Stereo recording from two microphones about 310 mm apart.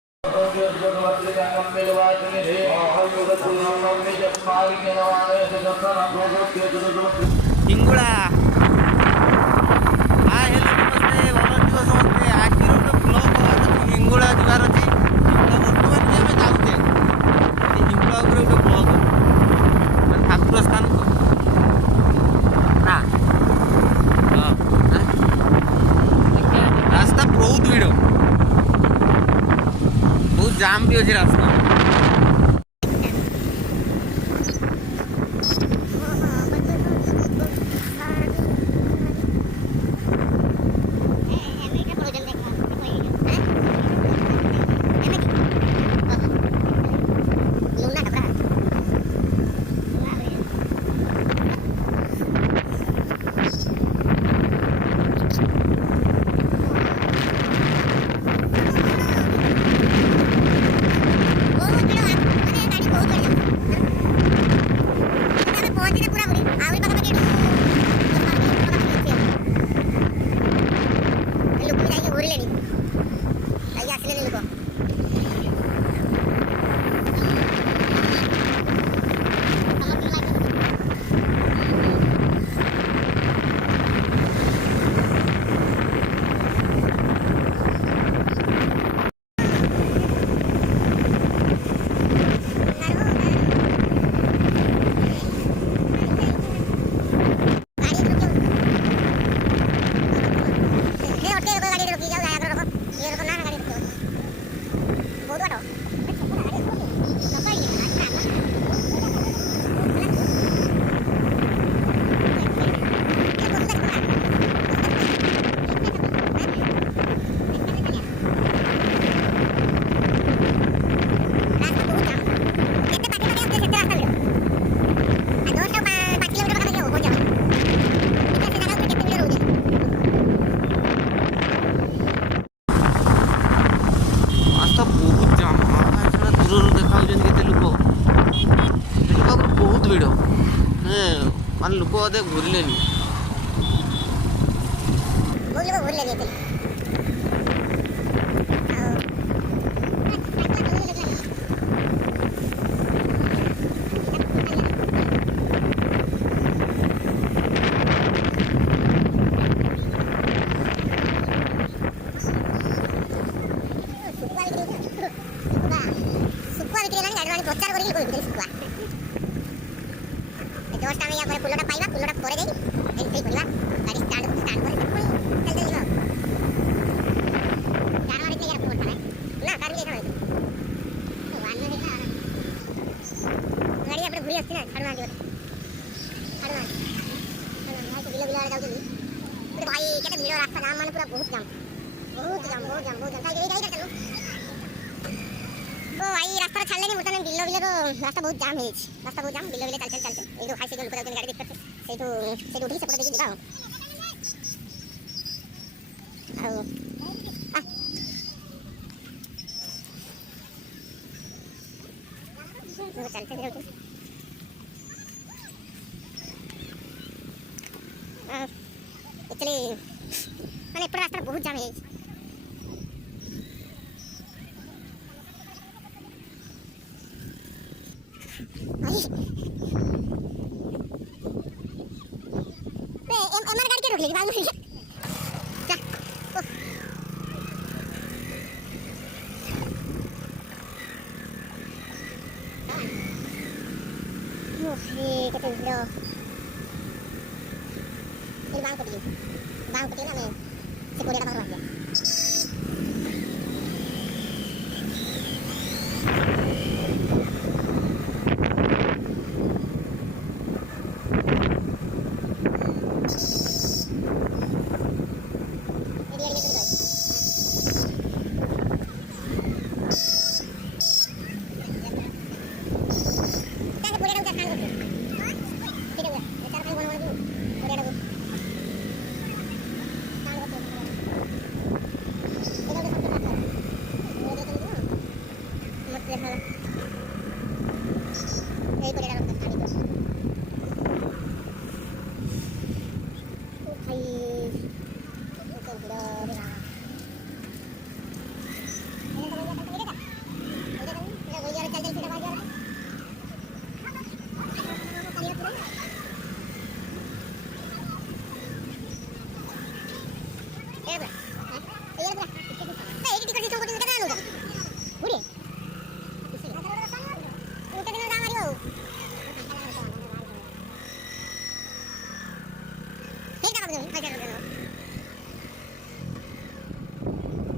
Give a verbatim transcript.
हिंगुळा हाँ हेलो नमस्ते भल जीव समस्ते आज गोटे ब्लॉग हमारे हिंगुळा जबार अच्छी बर्तमान भी आम जाऊे हिंगुळा गोटे ब्लॉग ठाकुर स्थान को ना रास्ता बहुत भीड़ बहुत जाम भी अच्छे रास्ता मान लोक अदे घूरले प्रचार ଜଷ୍ଟ ଆମେ ୟା ପରେ ଫୁଲଟା ପାଇବା, ଫୁଲଟା ପରେ ଯାଇ ଏଣ୍ଟ୍ରି କରିବା ଗାଡ଼ି ଷ୍ଟାଣ୍ଡ ଷ୍ଟାଣ୍ଡ ପରେ ପୁଣି ଚାଲି ଚାଲି ଯିବା। ଚାର ମାରି ନେଇ ଫୁଲ କଥା ନା ତାର ବି ଦେଖା ୱାନ୍ ଦେଖା ଗାଡ଼ି આપણે ଘୁରି ଆସିଛି ନା ଛାଡ଼ୁ ନାହାନ୍ତି ଛାଡ଼ୁ ନାହାନ୍ତି ଛାଡ଼ୁ ବିଲ ବିଲ ଆଡ଼େ ଯାଉଛନ୍ତି। ଗୋଟେ ଭାଇ କେତେ ଭିଡ଼ ରାସ୍ତା ଜାମ୍ ମାନେ ପୁରା ବହୁତ ଜାମ୍ ବହୁତ ଜାମ୍ ବହୁତ ଜାମ୍ ବହୁତ ଜାମ୍ ଭାଇ ଏଇଟା ଏଇଟା ଚାଲୁ ଓ ଭାଇ ରାସ୍ତାରେ ଛାଡ଼ିଲେନି ବର୍ତ୍ତମାନ ବିଲ ବିଲର ରାସ୍ତା ବହୁତ ଜାମ୍ ହେଇଯାଇଛି ରାସ୍ତା ବହୁତ ଜାମ୍ ବିଲ ବିଲ ଚାଲି ଚାଲି ଚାଲିছে এই ଯେଉଁ ହାଇ ସାଇକେଲ ଲୋକ ଯାଉଛନ୍ତି ଗାଡ଼ି ଦେଖିପାରୁছে ସେଇଠୁ ସେଇଠୁ ଉଠିକି ସେପଟେ ଦେଇକି ଯିବା ଆଉ ଆଉ ଚାଲି ଚାଲି ଯାଉଛନ୍ତି एक्चुअली मैंने एपट रास्ता बहुत जाम है गाड़ी के रोक लेगी भाई kata video ini bang kecil bang kecil namanya si kuliah apa aja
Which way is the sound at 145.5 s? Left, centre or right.
Centre.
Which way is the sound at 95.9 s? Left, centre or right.
Left.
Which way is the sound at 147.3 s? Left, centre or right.
Left.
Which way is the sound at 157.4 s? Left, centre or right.
Left.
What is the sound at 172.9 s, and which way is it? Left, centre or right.
Speech, centre.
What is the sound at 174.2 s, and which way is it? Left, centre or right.
Quack, left.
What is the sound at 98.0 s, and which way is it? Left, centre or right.
Wind noise, left.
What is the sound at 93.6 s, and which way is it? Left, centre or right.
Wind noise, left.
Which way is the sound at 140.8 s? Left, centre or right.
Centre.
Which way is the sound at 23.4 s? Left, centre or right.
Right.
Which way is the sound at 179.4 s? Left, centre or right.
Centre.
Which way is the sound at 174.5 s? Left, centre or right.
Left.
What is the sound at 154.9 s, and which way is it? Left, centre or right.
Wind noise, left.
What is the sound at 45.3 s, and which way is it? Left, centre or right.
Eruption, left.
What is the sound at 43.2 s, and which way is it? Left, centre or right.
Wind noise, left.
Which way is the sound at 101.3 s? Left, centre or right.
Centre.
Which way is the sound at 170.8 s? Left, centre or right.
Centre.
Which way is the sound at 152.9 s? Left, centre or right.
Left.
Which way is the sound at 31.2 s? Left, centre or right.
Right.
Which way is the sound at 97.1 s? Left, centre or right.
Left.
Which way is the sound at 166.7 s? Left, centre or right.
Centre.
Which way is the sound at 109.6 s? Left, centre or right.
Left.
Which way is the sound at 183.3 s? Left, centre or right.
Left.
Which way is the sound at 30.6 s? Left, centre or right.
Centre.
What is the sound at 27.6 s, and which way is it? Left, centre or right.
Wind noise, right.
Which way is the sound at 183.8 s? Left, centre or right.
Centre.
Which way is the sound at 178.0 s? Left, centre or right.
Right.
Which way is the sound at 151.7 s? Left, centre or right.
Left.